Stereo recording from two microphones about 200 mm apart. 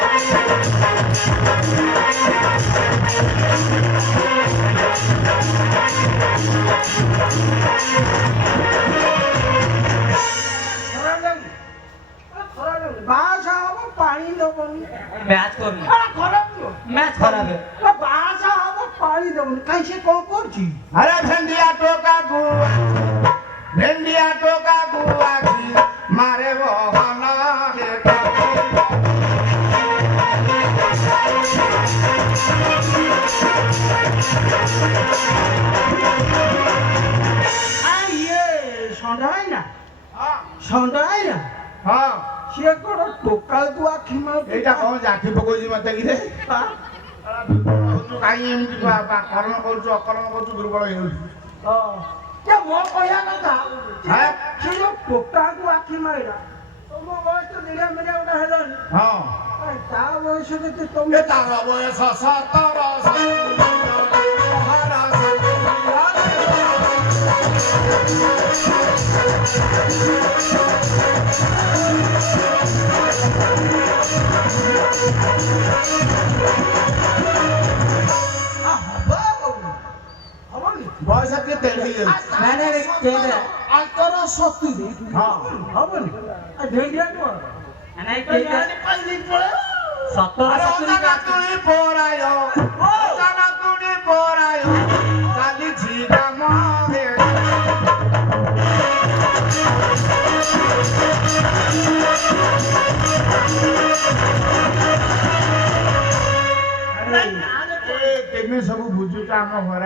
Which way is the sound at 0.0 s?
10° left (ahead or behind).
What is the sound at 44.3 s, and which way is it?
A man's voice, 10° left (ahead or behind).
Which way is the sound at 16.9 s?
10° left (ahead or behind).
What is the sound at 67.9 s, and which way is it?
A man's voice, 55° right (ahead or behind).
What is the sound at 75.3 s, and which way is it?
A man's voice, 55° right (ahead or behind).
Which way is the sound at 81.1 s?
50° right (ahead or behind).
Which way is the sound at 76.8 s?
55° right (ahead or behind).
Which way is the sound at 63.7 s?
20° left (ahead or behind).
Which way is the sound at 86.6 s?
15° left (ahead or behind).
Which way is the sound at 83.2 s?
55° right (ahead or behind).